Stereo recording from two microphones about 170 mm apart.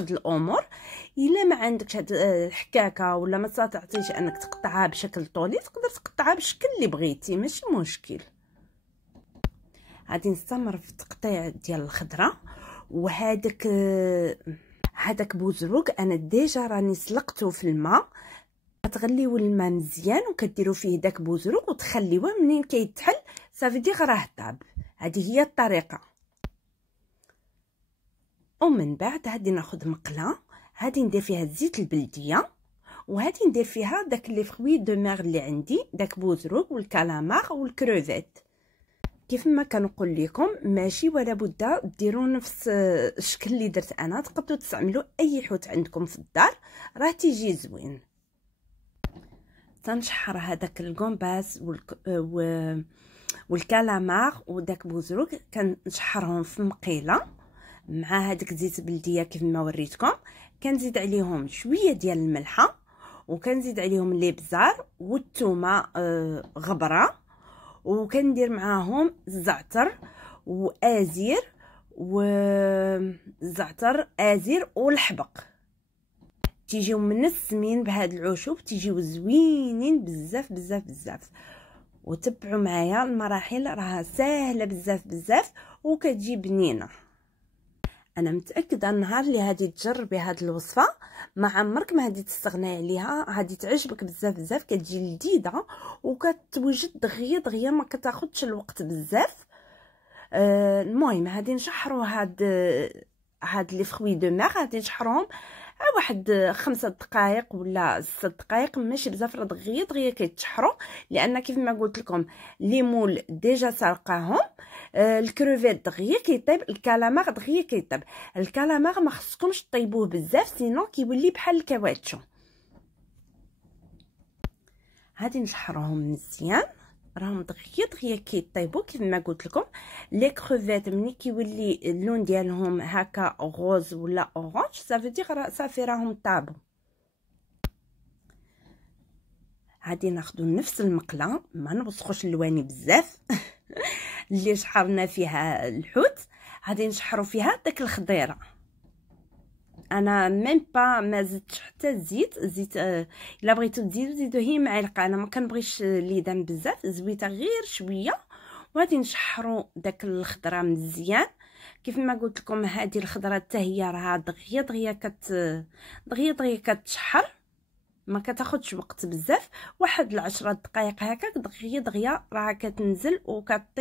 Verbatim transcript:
هاد الامور. الا ما عندكش هاد الحكاكه ولا ما استطعتيش انك تقطعها بشكل طولي، تقدر تقطعها بالشكل اللي بغيتي، ماشي مشكل. غادي نستمر في التقطيع ديال الخضره. وهذاك هذاك بوزروق انا ديجا راني سلقته في الماء. كتغليو الماء مزيان وكديروا فيه داك بوزروق وتخليوه، منين كيتحل صافي ديك راه طاب. هذه هي الطريقه. ومن بعد غادي ناخذ مقله، غادي ندير فيها الزيت البلديه، وغادي ندير فيها داك لي فروي دو مير اللي عندي، داك بوزروق والكالامار والكروفيت. كيف ما كنقول لكم ماشي ولا بد ديروا نفس الشكل اللي درت انا، تقدروا تستعملوا اي حوت عندكم في الدار راه تيجي زوين. تنشحر هذاك الكومباس والك... و... والكالامار وداك بوزروق، كنشحرهم في مقيله مع هذاك الزيت بلديه كيف ما وريتكم. كنزيد عليهم شويه ديال الملحه، وكنزيد عليهم الابزار والثومه غبره، وكندير معاهم الزعتر وازير والزعتر ازير والحبق. تيجيو منسمين بهاد العشوب، تيجيو زوينين بزاف بزاف بزاف. وتبعوا معايا المراحل، راها ساهله بزاف بزاف وكتجي بنينه. انا متاكده النهار اللي غادي تجربي هاد الوصفه ما عمرك ما غادي تستغناي عليها، غادي تعجبك بزاف بزاف. كتجي لذيذه وكتوجد دغيا دغيا، ما كتاخذش الوقت بزاف. آه المهم غادي نشحروا هاد هاد لي فروي دو مير، غادي نشحروهم واحد خمسة دقائق ولا ست دقائق، ماشي بزاف، راه دغيا دغيا كيتشحروا. لان كيف ما قلت لكم لي مول ديجا سرقاهم. آه الكروفيت دغيا كيطيب، الكالامار دغيا كيطيب. الكالامار ما خصكمش طيبوه بزاف سينو كيولي بحال الكاواتشو. غادي نشحروهم مزيان، راهم دغيا دغيا كيطيبوا كيف ما قلت لكم. لي كروفيت ملي كيولي اللون ديالهم هكا غوز ولا اورانج صافي دير صافي راهم طابوا. غادي ناخذوا نفس المقله، ما نوسخوش اللواني بزاف اللي شحرنا فيها الحوت، غادي نشحروا فيها داك الخضيره. انا ميم با ما زدتش حتى الزيت. الزيت آه الا بغيتو تزيدوا زيدوا هي معلقه، انا ما كنبغيش ليدان بزاف، زويته غير شويه. وغادي نشحروا داك الخضره مزيان. كيف ما قلت لكم هذه الخضره حتى هي راها دغيا دغيا كت دغيا دغيا كتشحر، ما كتاخذش وقت بزاف، واحد العشرة دقائق هكاك دغيا دغيا راها كتنزل وكطيب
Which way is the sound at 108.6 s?
10° left (ahead or behind).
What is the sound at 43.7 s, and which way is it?
Speech, 20° left (ahead or behind).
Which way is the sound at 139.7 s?
10° left (ahead or behind).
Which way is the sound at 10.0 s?
15° left (ahead or behind).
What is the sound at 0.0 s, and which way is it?
Speech, 15° left (ahead or behind).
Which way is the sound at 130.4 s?
10° left (ahead or behind).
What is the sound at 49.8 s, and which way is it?
A woman's voice, 10° left (ahead or behind).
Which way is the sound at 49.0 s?
Centre (ahead or behind).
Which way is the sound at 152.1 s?
5° left (ahead or behind).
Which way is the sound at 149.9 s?
5° left (ahead or behind).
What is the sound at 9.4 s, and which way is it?
Whispering, centre (ahead or behind).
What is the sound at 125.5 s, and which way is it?
Speech, 15° left (ahead or behind).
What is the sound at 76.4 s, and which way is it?
Speech, 5° left (ahead or behind).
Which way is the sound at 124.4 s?
Centre (ahead or behind).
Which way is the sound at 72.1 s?
10° left (ahead or behind).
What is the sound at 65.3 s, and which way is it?
Speech, 15° left (ahead or behind).